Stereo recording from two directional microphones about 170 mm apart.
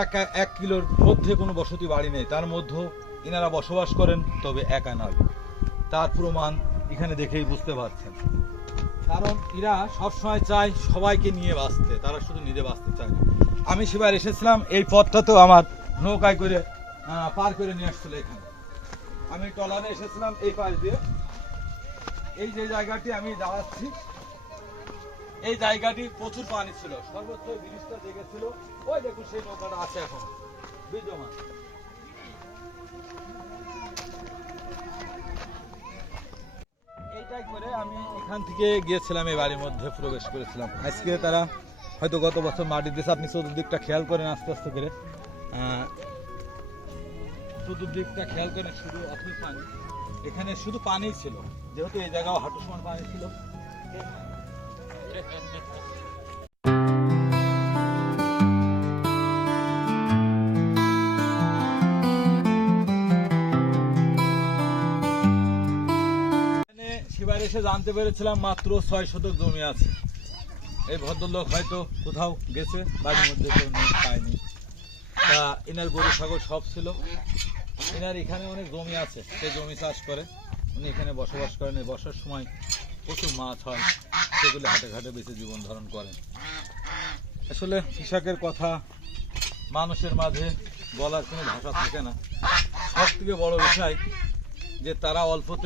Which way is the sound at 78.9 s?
65° left (ahead or behind).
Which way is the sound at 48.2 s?
60° left (ahead or behind).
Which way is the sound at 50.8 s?
80° left.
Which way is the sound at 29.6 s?
10° left (ahead or behind).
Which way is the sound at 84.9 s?
10° left (ahead or behind).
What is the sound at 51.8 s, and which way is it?
Speech, 10° left (ahead or behind).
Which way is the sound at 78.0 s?
10° left (ahead or behind).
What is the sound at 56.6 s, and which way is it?
Music, centre (ahead or behind).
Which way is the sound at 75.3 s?
15° left (ahead or behind).